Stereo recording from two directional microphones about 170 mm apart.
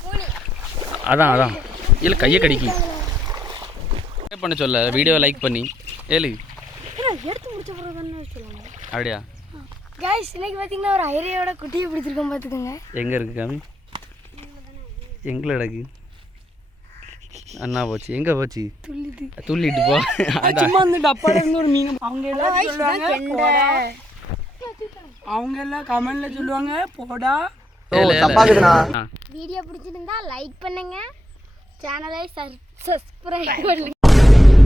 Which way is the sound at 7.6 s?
40° right (ahead or behind).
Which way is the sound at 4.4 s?
5° right (ahead or behind).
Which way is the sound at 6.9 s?
25° right (ahead or behind).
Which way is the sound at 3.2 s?
25° right (ahead or behind).